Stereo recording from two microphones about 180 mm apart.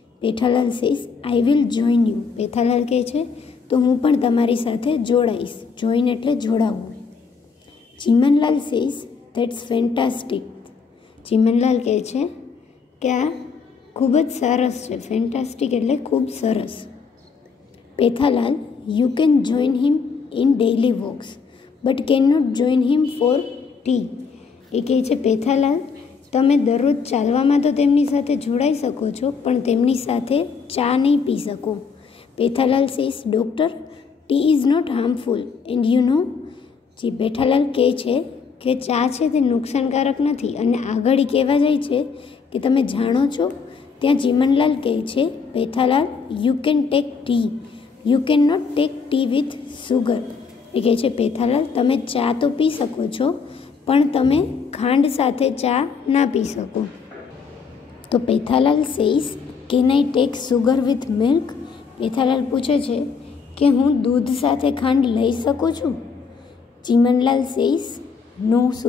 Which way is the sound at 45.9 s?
30° left (ahead or behind).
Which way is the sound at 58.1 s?
30° left (ahead or behind).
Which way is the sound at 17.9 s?
30° left (ahead or behind).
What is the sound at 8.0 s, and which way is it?
A woman's voice, 25° left (ahead or behind).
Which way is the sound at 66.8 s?
25° left (ahead or behind).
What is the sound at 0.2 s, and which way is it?
A woman's voice, 30° left (ahead or behind).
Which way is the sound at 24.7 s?
40° left (ahead or behind).